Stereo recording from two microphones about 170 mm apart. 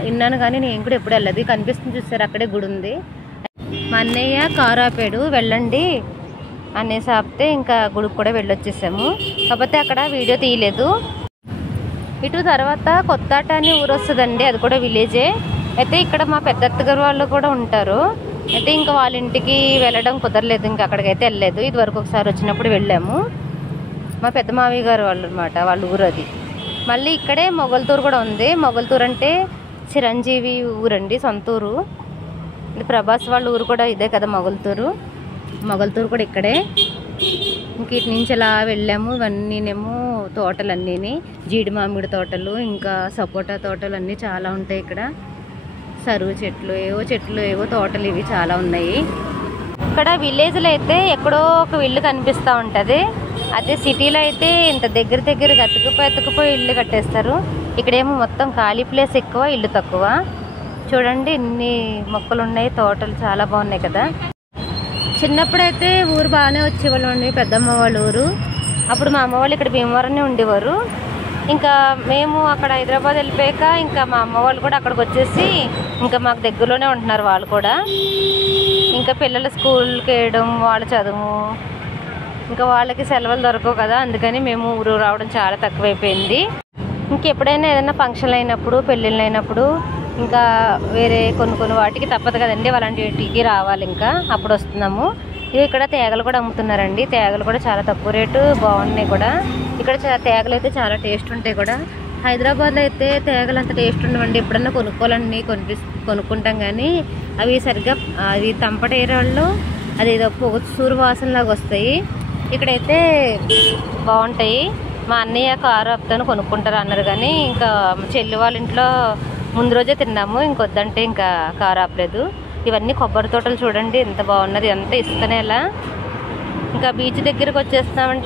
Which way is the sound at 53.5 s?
15° left (ahead or behind).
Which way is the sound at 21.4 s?
Centre (ahead or behind).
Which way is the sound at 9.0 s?
5° right (ahead or behind).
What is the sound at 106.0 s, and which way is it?
Speech, 5° left (ahead or behind).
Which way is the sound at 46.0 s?
5° left (ahead or behind).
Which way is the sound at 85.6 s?
5° left (ahead or behind).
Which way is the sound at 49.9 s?
10° left (ahead or behind).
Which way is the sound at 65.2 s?
10° left (ahead or behind).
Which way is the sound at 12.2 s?
10° left (ahead or behind).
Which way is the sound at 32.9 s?
10° left (ahead or behind).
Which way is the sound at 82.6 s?
5° left (ahead or behind).